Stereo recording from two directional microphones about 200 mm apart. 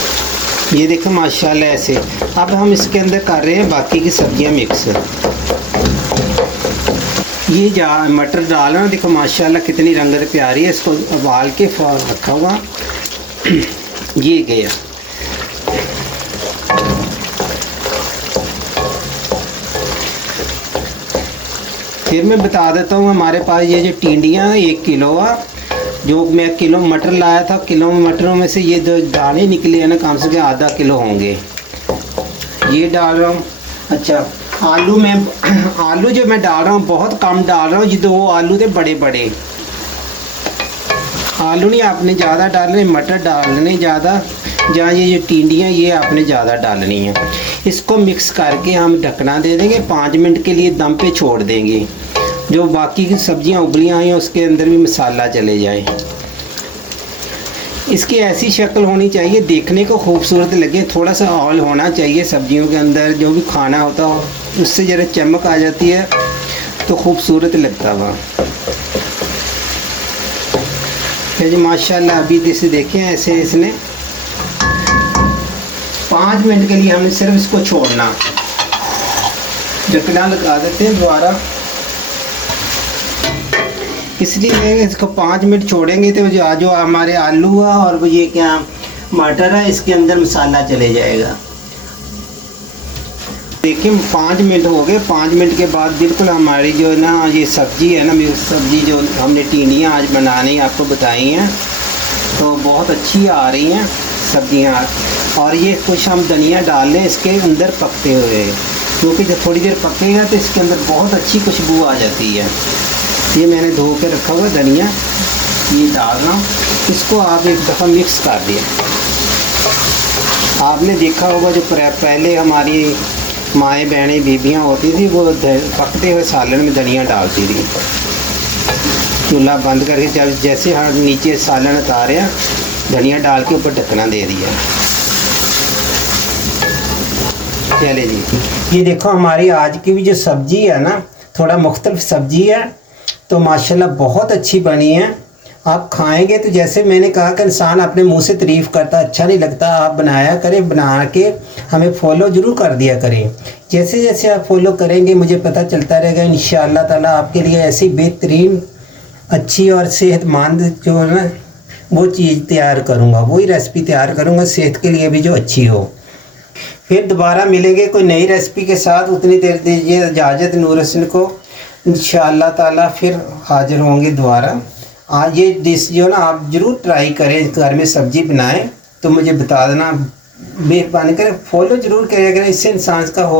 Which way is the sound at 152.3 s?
45° left (ahead or behind).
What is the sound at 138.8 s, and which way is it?
Speech, 45° left (ahead or behind).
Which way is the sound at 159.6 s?
40° left (ahead or behind).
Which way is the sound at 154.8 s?
45° left (ahead or behind).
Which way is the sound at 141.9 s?
45° left (ahead or behind).